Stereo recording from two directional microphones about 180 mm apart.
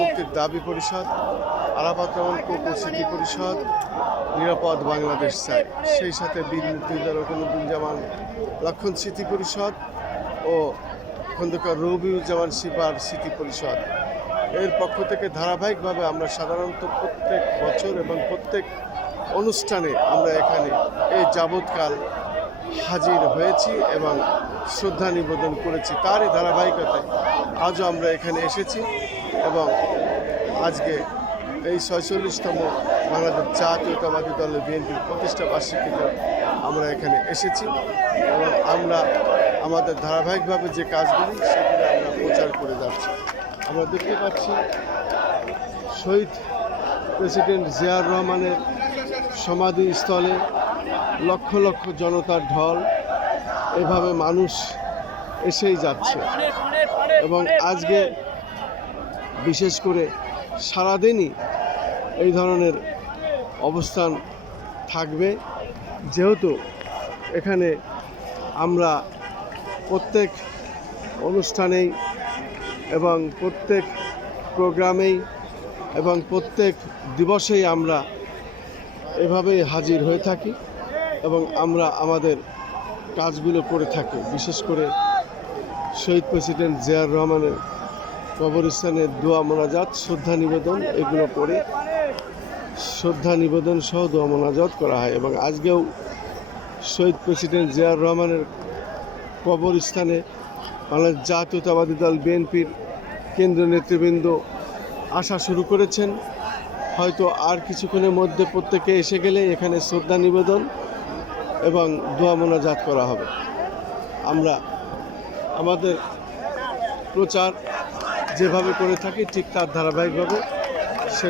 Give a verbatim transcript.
মুক্তির দাবি পরিষদ, আরাফাত রহমান কোকো সিটি পরিষদ, নিরাপদ বাংলাদেশ চাই, সেই সাথে বীর মুক্তিযোদ্ধা রুকনুজ্জামান লক্ষণ স্মৃতি পরিষদ ও খন্দকার রবিউজ্জামান সিপার স্মৃতি পরিষদ এর পক্ষ থেকে ধারাবাহিকভাবে আমরা সাধারণত প্রত্যেক বছর এবং প্রত্যেক অনুষ্ঠানে আমরা এখানে এই যাবৎকাল হাজির হয়েছি এবং শ্রদ্ধা নিবেদন করেছি। তারই ধারাবাহিকতায় আজও আমরা এখানে এসেছি এবং আজকে এই ছয়চল্লিশতম বাংলাদেশ জাতীয়তাবাদী দল বিএনপির প্রতিষ্ঠা বার্ষিকীতে আমরা এখানে এসেছি এবং আমরা আমাদের ধারাবাহিকভাবে যে কাজগুলি সেগুলো আমরা প্রচার করে যাচ্ছি। আমরা দেখতে পাচ্ছি শহীদ প্রেসিডেন্ট জিয়াউর রহমানের সমাধিস্থলে লক্ষ লক্ষ জনতার ঢল, এভাবে মানুষ এসেই যাচ্ছে এবং আজকে বিশেষ করে সারাদিনই এই ধরনের অবস্থান থাকবে, যেহেতু এখানে আমরা প্রত্যেক অনুষ্ঠানেই এবং প্রত্যেক প্রোগ্রামেই এবং প্রত্যেক দিবসেই আমরা এভাবেই হাজির হয়ে থাকি এবং আমরা আমাদের কাজগুলো করে থাকি। বিশেষ করে শহীদ প্রেসিডেন্ট জিয়াউর রহমানের কবরস্থানে দোয়া মোনাজাত, শ্রদ্ধা নিবেদন এগুলো করে শ্রদ্ধা নিবেদন সহ দোয়া মোনাজাত করা হয় এবং আজকেও শহীদ প্রেসিডেন্ট জিয়াউর রহমানের কবরস্থানে বাংলাদেশ জাতীয়তাবাদী দল বিএনপির কেন্দ্রীয় নেতৃবৃন্দ আসা শুরু করেছেন। হয়তো আর কিছুক্ষণের মধ্যে প্রত্যেকে এসে গেলে এখানে শ্রদ্ধা নিবেদন এবং দোয়া মোনাজাত করা হবে। আমরা আমাদের প্রচার যেভাবে করে থাকি ঠিক তার ধারাবাহিকভাবে সে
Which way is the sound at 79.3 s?
30° left (ahead or behind).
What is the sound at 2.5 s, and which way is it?
Speech, 15° left (ahead or behind).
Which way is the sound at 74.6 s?
15° left (ahead or behind).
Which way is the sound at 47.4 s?
20° left (ahead or behind).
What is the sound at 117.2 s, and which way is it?
Speech, 25° left (ahead or behind).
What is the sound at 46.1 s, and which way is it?
Speech, 25° left (ahead or behind).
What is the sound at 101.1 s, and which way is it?
Speech, 25° left (ahead or behind).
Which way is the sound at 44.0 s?
65° left (ahead or behind).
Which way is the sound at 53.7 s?
25° left (ahead or behind).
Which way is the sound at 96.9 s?
25° left (ahead or behind).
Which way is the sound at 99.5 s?
25° left (ahead or behind).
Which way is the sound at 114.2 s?
35° left (ahead or behind).